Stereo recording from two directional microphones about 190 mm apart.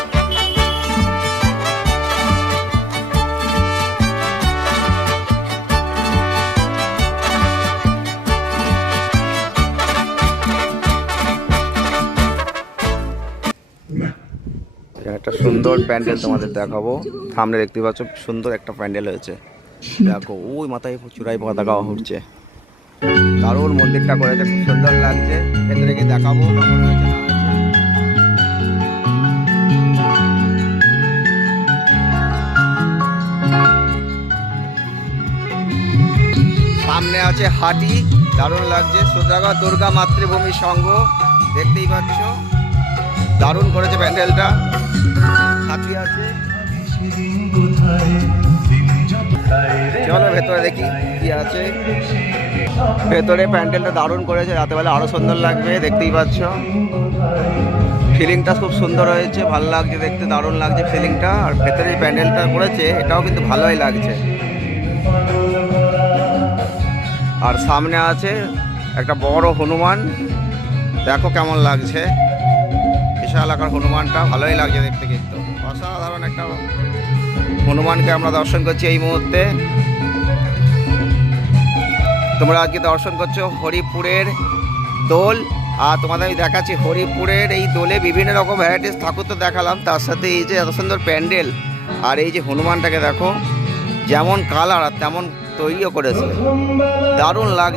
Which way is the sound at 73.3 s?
Centre (ahead or behind).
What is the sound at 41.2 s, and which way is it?
Music, 55° right (ahead or behind).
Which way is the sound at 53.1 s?
Centre (ahead or behind).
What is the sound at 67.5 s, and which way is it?
A man's voice, 5° left (ahead or behind).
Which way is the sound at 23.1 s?
35° right (ahead or behind).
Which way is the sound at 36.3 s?
50° right (ahead or behind).